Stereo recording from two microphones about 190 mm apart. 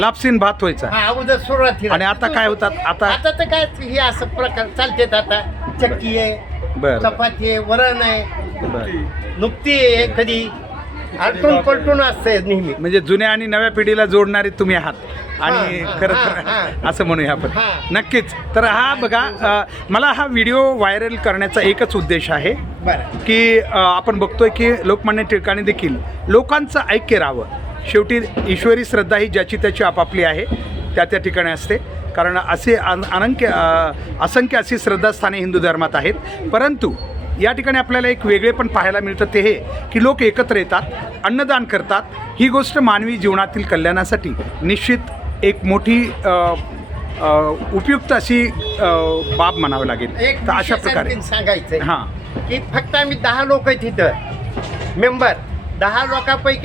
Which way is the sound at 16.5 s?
20° right (ahead or behind).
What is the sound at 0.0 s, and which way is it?
A man's voice, 5° left (ahead or behind).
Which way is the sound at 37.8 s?
5° left (ahead or behind).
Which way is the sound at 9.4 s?
5° left (ahead or behind).